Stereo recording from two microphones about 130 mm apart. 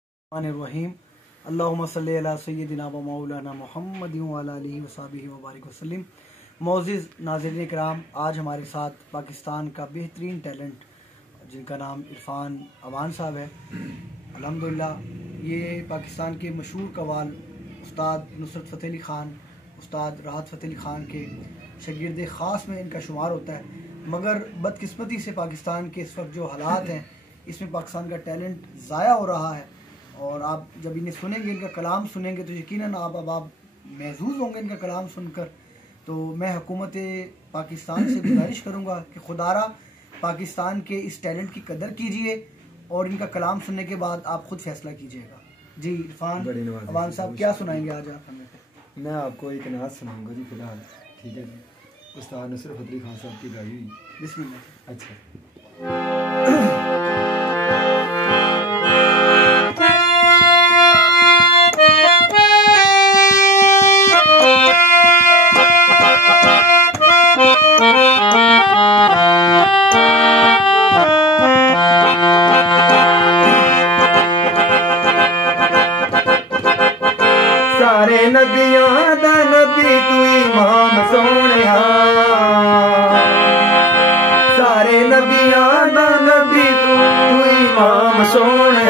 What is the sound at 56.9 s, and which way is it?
Accordion, 20° left (ahead or behind).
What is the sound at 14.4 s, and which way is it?
Speech, 90° left.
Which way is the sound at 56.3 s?
15° left (ahead or behind).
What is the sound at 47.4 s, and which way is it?
Speech, 65° left (ahead or behind).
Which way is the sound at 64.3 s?
50° left (ahead or behind).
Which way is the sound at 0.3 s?
45° left (ahead or behind).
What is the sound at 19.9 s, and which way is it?
Speech, 90° left.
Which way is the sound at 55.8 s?
5° right (ahead or behind).